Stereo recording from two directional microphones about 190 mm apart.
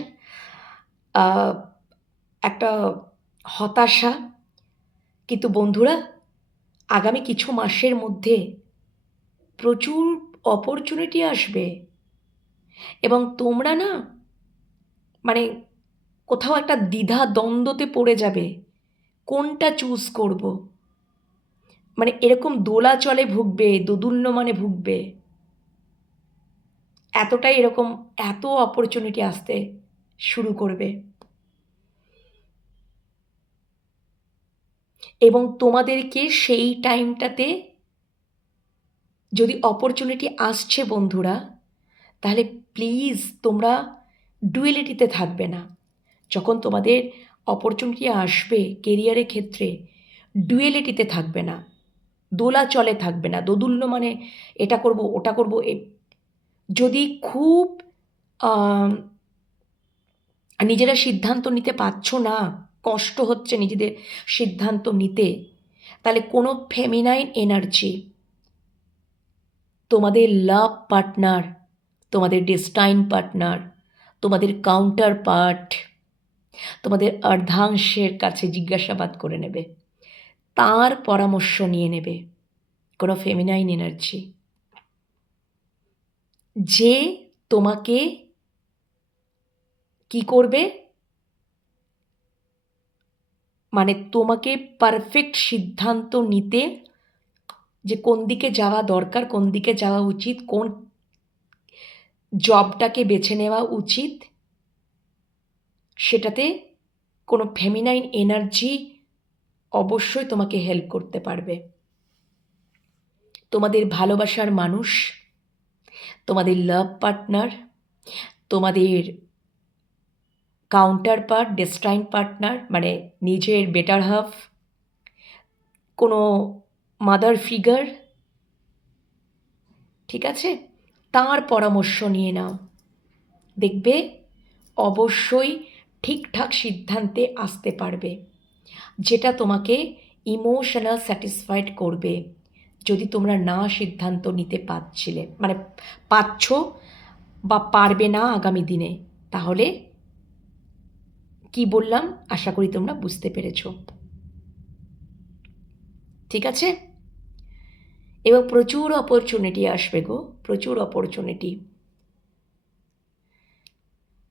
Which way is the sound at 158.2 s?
25° left (ahead or behind).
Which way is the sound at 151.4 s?
25° left (ahead or behind).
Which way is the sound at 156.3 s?
25° left (ahead or behind).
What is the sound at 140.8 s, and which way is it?
A woman's voice, 25° left (ahead or behind).